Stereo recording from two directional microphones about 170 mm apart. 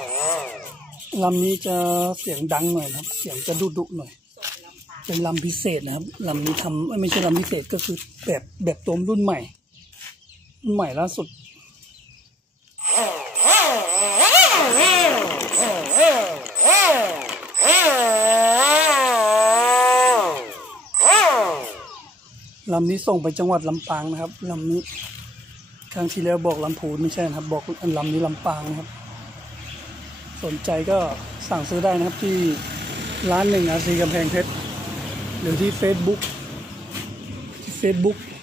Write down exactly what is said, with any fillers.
ลำนี้จะเสียงดังหน่อยนะครับเสียงจะดุดุหน่อยเป็นลำพิเศษนะครับลำนี้ทำไม่ใช่ลำพิเศษก็คือแบบแบบตัวรุ่นใหม่รุ่นใหม่ล่าสุดลำนี้ส่งไปจังหวัดลำปางนะครับลำนี้ครั้งที่แล้วบอกลำพูนไม่ใช่นะครับบอกลำนี้ลำปางนะครับสนใจก็สั่งซื้อได้นะครับที่ร้านหนึ่งอาซีกำแพงเพชรหรือที่เฟซบุ๊กที่เฟซบุ๊ก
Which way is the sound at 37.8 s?
50° right (ahead or behind).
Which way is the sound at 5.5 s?
35° right (ahead or behind).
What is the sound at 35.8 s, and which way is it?
Speech, 15° right (ahead or behind).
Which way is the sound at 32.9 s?
90° right.